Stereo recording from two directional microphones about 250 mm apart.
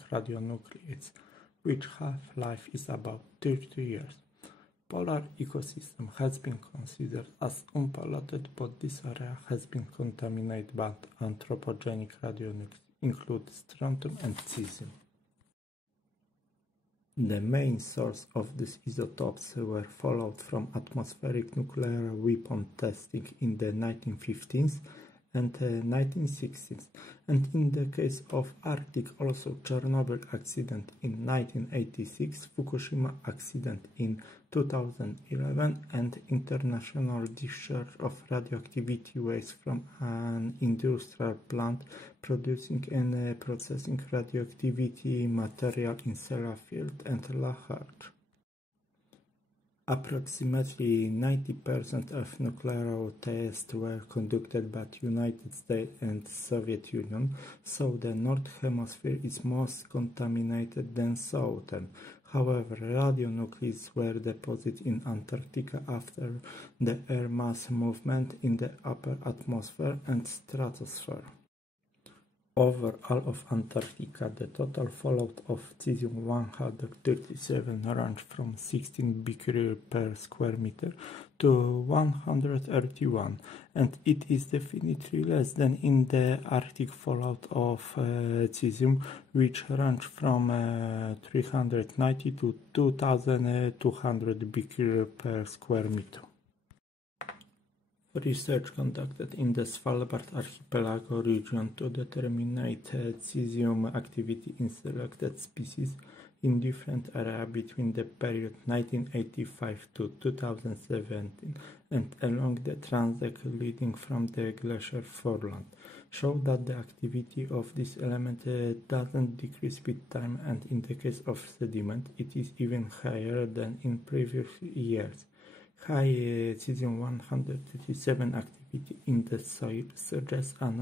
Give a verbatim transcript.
radionuclides, which half-life is about thirty years. Polar ecosystem has been considered as unpolluted, but this area has been contaminated by anthropogenic radionuclides, including strontium and cesium. The main source of these isotopes were fallout from atmospheric nuclear weapon testing in the nineteen fifties and uh, nineteen sixties, and in the case of Arctic also Chernobyl accident in nineteen eighty-six, Fukushima accident in two thousand eleven, and international discharge of radioactivity waste from an industrial plant producing and uh, processing radioactivity material in Sellafield and Laharge. Approximately ninety percent of nuclear tests were conducted by the United States and Soviet Union, so the North Hemisphere is more contaminated than Southern. However, radionuclides were deposited in Antarctica after the air mass movement in the upper atmosphere and stratosphere. Overall of Antarctica, the total fallout of cesium one hundred thirty-seven ranged from sixteen becquerel per square meter to one hundred thirty-one, and it is definitely less than in the Arctic fallout of uh, cesium, which ranged from uh, three hundred ninety to two thousand two hundred becquerel per square meter. Research conducted in the Svalbard archipelago region to determine uh, cesium activity in selected species in different areas between the period nineteen eighty-five to two thousand seventeen and along the transect leading from the glacier foreland show that the activity of this element uh, doesn't decrease with time, and in the case of sediment it is even higher than in previous years. High uh, cesium one hundred thirty-seven activity in the soil suggests an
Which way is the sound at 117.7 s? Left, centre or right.
Centre.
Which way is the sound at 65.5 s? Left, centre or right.
Centre.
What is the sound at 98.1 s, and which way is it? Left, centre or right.
Speech, centre.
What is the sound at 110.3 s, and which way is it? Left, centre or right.
Speech, centre.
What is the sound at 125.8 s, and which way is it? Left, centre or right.
Speech, centre.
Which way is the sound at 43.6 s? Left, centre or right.
Centre.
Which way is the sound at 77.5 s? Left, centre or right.
Left.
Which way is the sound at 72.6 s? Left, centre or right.
Centre.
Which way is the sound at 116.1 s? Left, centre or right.
Centre.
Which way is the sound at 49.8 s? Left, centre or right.
Centre.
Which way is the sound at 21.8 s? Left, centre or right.
Centre.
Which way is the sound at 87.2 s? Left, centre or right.
Left.